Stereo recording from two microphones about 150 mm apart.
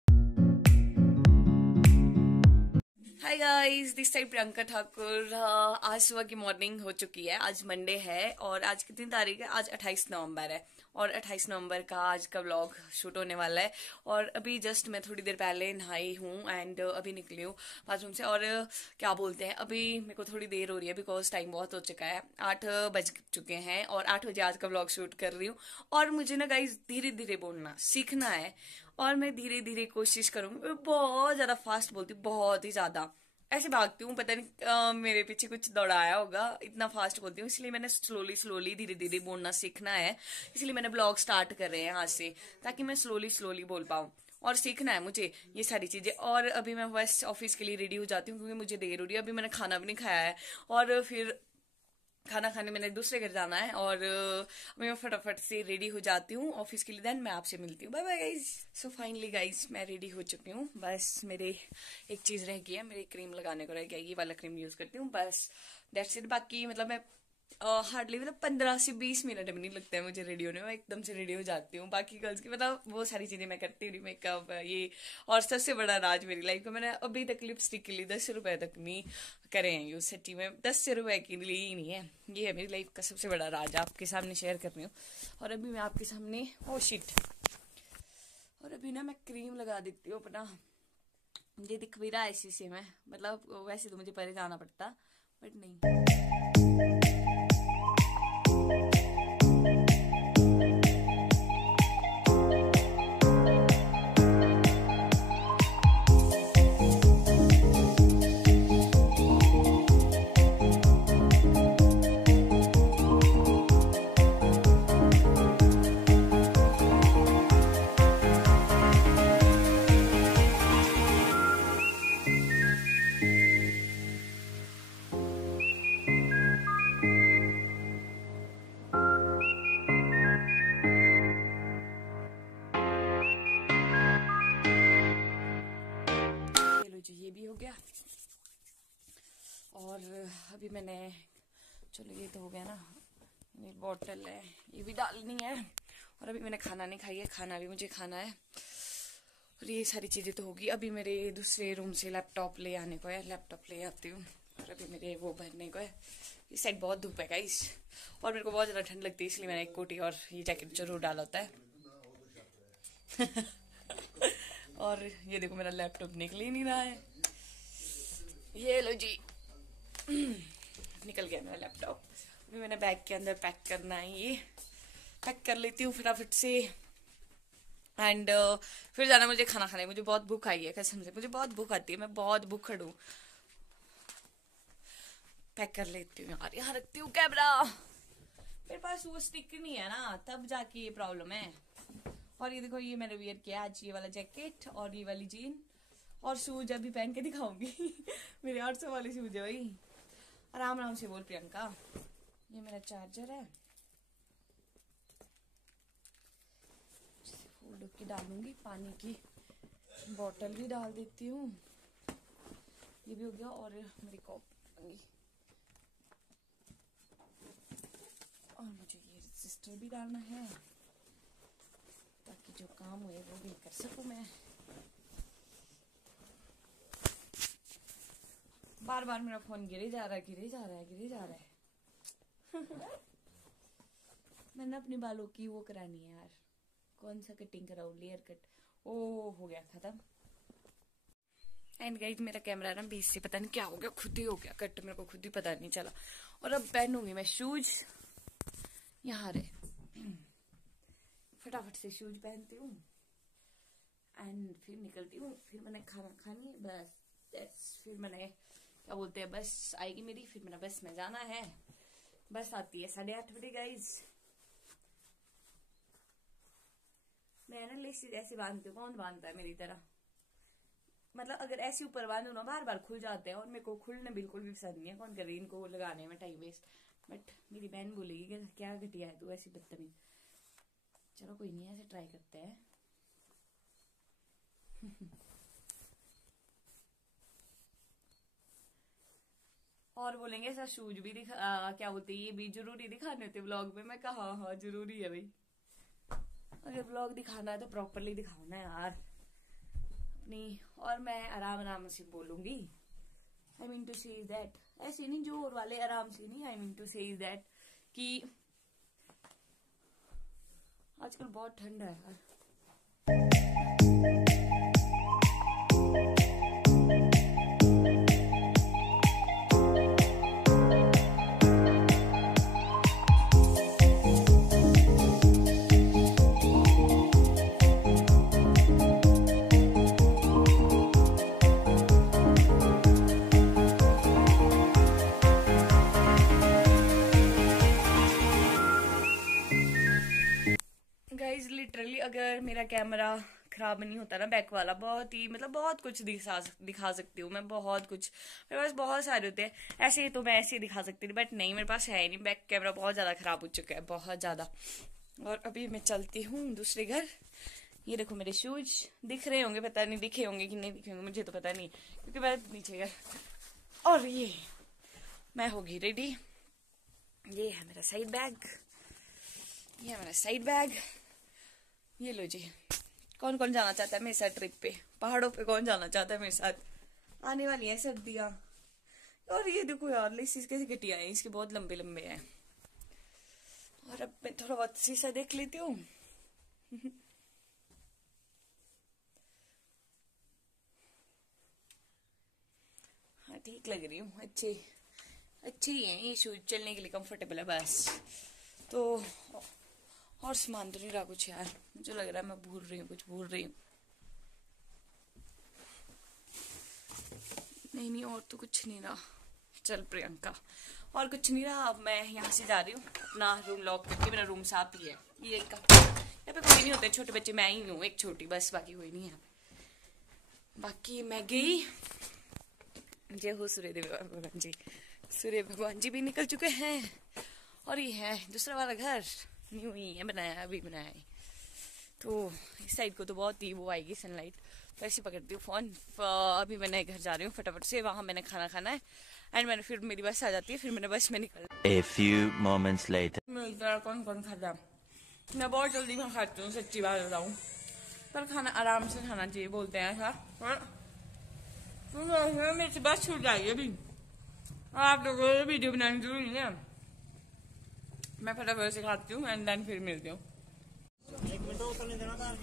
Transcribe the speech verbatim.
Hi guys, this side Priyanka Thakur. आज सुबह की मॉर्निंग हो चुकी है। आज मंडे है और आज कितनी तारीख है? आज अट्ठाईस नवंबर है और अट्ठाईस नवंबर का आज का व्लॉग शूट होने वाला है। और अभी जस्ट मैं थोड़ी देर पहले नहाई हूँ एंड अभी निकली हूँ बाथरूम से। और क्या बोलते हैं, अभी मेरे को थोड़ी देर हो रही है बिकॉज टाइम बहुत हो चुका है, आठ बज चुके हैं और आठ बजे आज का व्लॉग शूट कर रही हूँ। और मुझे ना गाइस धीरे धीरे बोलना सीखना है और मैं धीरे धीरे कोशिश करूंगी। बहुत ज्यादा फास्ट बोलती हूँ, बहुत ही ज्यादा ऐसे भागती हूँ, पता नहीं आ, मेरे पीछे कुछ दौड़ाया होगा, इतना फास्ट बोलती हूँ। इसलिए मैंने स्लोली स्लोली धीरे धीरे बोलना सीखना है। इसलिए मैंने ब्लॉग स्टार्ट कर रहे हैं आज से, ताकि मैं स्लोली स्लोली बोल पाऊँ और सीखना है मुझे ये सारी चीजें। और अभी मैं बस ऑफिस के लिए रेडी हो जाती हूँ क्योंकि मुझे देर हो रही है। अभी मैंने खाना भी नहीं खाया है और फिर खाना खाने मैंने दूसरे घर जाना है और अभी मैं फटाफट से रेडी हो जाती हूँ ऑफिस के लिए। देन मैं आपसे मिलती हूँ। Bye bye guys. So finally guys मैं रेडी हो चुकी हूँ। बस मेरे एक चीज रह गई है, मेरी क्रीम लगाने को रह गया, ये वाला क्रीम यूज करती हूँ बस, दैट्स इट। बाकी मतलब मैं हार्डली मतलब पंद्रह से बीस मिनट भी नहीं लगता है मुझे रेडी होने में, एकदम से रेडी हो जाती हूँ। बाकी गर्ल्स की मतलब वो सारी चीजें मैं करती हूँ, मेकअप ये। और सबसे बड़ा राज मेरी लाइफ का, मैंने अभी तक लिपस्टिक के लिए दस रुपए तक नहीं करे हैं यूज, सच्ची में दस रुपए के लिए ही नहीं है। ये है मेरी लाइफ का सबसे बड़ा राज, आपके सामने शेयर कर रही हूँ। और अभी मैं आपके सामने ओ शिट और अभी ना मैं क्रीम लगा देती हूँ अपना, ये दिख भी रहा है इसी से मैं, मतलब वैसे तो मुझे पहले जाना पड़ता बट नहीं। ये भी हो गया और अभी मैंने, चलो ये तो हो गया ना, ये बॉटल है ये भी डालनी है। और अभी मैंने खाना नहीं खाई है, खाना भी मुझे खाना है। और ये सारी चीजें तो होगी। अभी मेरे दूसरे रूम से लैपटॉप ले आने को है, लैपटॉप ले आती हूँ। और अभी मेरे वो भरने को है। इस साइड बहुत धूप है गाइस और मेरे को बहुत ज्यादा ठंड लगती है, इसलिए मैंने एक कोटी और ये जैकेट जरूर डाला होता है। और ये देखो मेरा लैपटॉप निकल ही नहीं रहा है, ये लो जी निकल गया मेरा लैपटॉप। अभी मैंने बैग के अंदर पैक करना है, ये पैक कर लेती हूँ फटाफट से। एंड uh, फिर जाना मुझे खाना खाने। मुझे बहुत भूख आई है कसम से, मुझे बहुत भूख आती है, मैं बहुत भूखड़ हूँ। पैक कर लेती हूँ यार, यहाँ रखती हूँ कैमरा। मेरे पास वो स्टिक नहीं है ना, तब जाके ये प्रॉब्लम है। और ये देखो ये मैंने वियर किया आज, ये वाला जैकेट और ये वाली जीन और शूज अभी पहन के दिखाऊंगी। मेरे आठ सौ वाले शूज है भाई। आराम आराम से बोल प्रियंका। ये मेरा चार्जर है, फूल की डालूंगी, पानी की बोतल भी डाल देती हूँ, ये भी हो गया। और मेरी कॉप और मुझे ये रजिस्टर भी डालना है ताकि जो काम हुए वो भी कर सकूं मैं। बार बार मेरा फोन गिरे जा रहा है, गिरे जा रहा है, गिरे जा रहा है। मैंने अपने बालों की वो करानी है यार, कौन सा कटिंग कराऊं, लेयर कट। ओ हो गया खत्म। एंड गाइस मेरा कैमरा ना बीच से पता नहीं क्या हो गया, खुद ही हो गया कट, मेरे को खुद ही पता नहीं चला। और अब पहनूंगी मैं शूज, यहाँ रहे, फटाफट से शूज पहनती हूँ एंड फिर निकलती हूँ। फिर मैंने खाना खानी बस, फिर मैंने क्या बोलते हैं बस आएगी मेरी, फिर मेरा बस में जाना है। बस आती है साढ़े आठ बजे गाइज। मैं ना लिस्ट ऐसे बांधती हूँ, कौन बांधता है मेरी तरह, मतलब अगर ऐसे ऊपर बांधू ना बार बार खुल जाते हैं और मेरे को खुलने बिल्कुल भी पसंद नहीं है। कौन करे इनको लगाने में टाइम वेस्ट, बट मेरी बहन बोलेगी कि क्या घटिया है तू ऐसी बदतमीज। चलो कोई नहीं, ऐसे ट्राई करते हैं। और बोलेंगे सर शूज भी दिखा, आ, क्या बोलते ये भी जरूरी दिखाने होते व्लॉग में। मैं कहा हाँ जरूरी है भाई, अगर व्लॉग दिखाना है तो प्रॉपरली दिखाना है यार अपनी। और मैं आराम आराम से बोलूंगी, I mean to say that, ऐसे नहीं जोर वाले आराम से नहीं, I mean to say that कि आजकल बहुत ठंडा है यार। लिटरली अगर मेरा कैमरा खराब नहीं होता ना बैक वाला, बहुत ही मतलब बहुत कुछ दिखा दिखा सकती हूँ मैं, बहुत कुछ मेरे पास बहुत सारे होते हैं ऐसे, तो मैं ऐसे ही दिखा सकती थी, बट नहीं मेरे पास है ही नहीं। बैक कैमरा बहुत ज्यादा खराब हो चुका है, बहुत ज्यादा। और अभी मैं चलती हूँ दूसरे घर। ये देखो मेरे शूज दिख रहे होंगे, पता नहीं दिखे होंगे कि नहीं दिखे होंगे, मुझे तो पता नहीं क्योंकि मैं नीचे गया। और ये मैं होगी रेडी। ये है मेरा साइड बैग, ये है मेरा साइड बैग। ये लो जी, कौन कौन जाना चाहता है मेरे साथ ट्रिप पे, पहाड़ों पे कौन जाना चाहता है मेरे साथ? आने वाली है सर्दियां। और ये देखो यार लेसिस कैसे घटिया है, इसके बहुत लंबे लंबे हैं। और अब मैं थोड़ा बहुत शीशा देख लेती हूँ। हाँ ठीक लग रही हूँ, अच्छे अच्छे ही हैं ये शूज, चलने के लिए कंफर्टेबल है बस। तो और सामान तो नहीं रहा कुछ यार, मुझे लग रहा है मैं भूल रही हूँ, कुछ भूल रही हूँ। नहीं नहीं और तो कुछ नहीं रहा। चल प्रियंका, और कुछ नहीं रहा। अब मैं यहाँ से जा रही हूँ, अपना रूम लॉक करके। मेरा रूम साफ ही है, ये का यहाँ पे कोई नहीं होते, छोटे बच्चे मैं ही हूँ एक छोटी, बस बाकी कोई नहीं है। बाकी मैं गई। जय हो सूर्य देव भगवान जी, सूर्य भगवान जी भी निकल चुके हैं। और ये है दूसरा वाला घर, न्यू ही है बनाया, अभी बनाया है। तो इस साइड को तो बहुत ही वो आएगी सनलाइट, तो ऐसे पकड़ती हूँ फोन। अभी मैं घर जा रही हूँ फटाफट से, वहां मैंने खाना खाना है एंड मैंने फिर मेरी बस आ जाती है, फिर मैंने बस में निकल। A few moments later. मैं कौन कौन खाता, मैं बहुत जल्दी में खाती हूँ, सच्ची बात बताऊँ। पर खाना आराम से खाना चाहिए बोलते हैं ऐसा। मेरे से बस छूट जाएगी अभी, आप लोगों को वीडियो बनानी जरूरी है। मैं फटाफट से खाती हूँ एंड देन फिर मिलती हूँ।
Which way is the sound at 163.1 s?
Centre (ahead or behind).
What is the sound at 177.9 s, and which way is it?
Speech, 10° right (ahead or behind).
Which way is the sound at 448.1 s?
10° right (ahead or behind).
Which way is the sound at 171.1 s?
20° right (ahead or behind).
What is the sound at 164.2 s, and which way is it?
Speech, 10° right (ahead or behind).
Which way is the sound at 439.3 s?
5° right (ahead or behind).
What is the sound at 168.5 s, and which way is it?
Speech, 5° right (ahead or behind).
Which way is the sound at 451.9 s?
25° right (ahead or behind).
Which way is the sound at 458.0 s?
Centre (ahead or behind).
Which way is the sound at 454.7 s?
5° right (ahead or behind).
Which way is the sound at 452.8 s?
Centre (ahead or behind).